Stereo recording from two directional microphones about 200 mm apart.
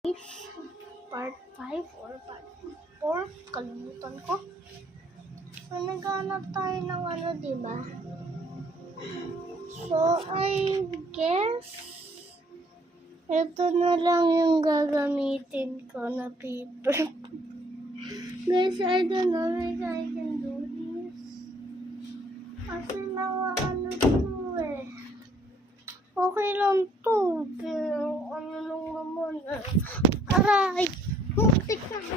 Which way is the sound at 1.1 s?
10° right (ahead or behind).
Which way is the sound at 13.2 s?
35° right (ahead or behind).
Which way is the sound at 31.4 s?
15° left (ahead or behind).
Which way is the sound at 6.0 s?
15° right (ahead or behind).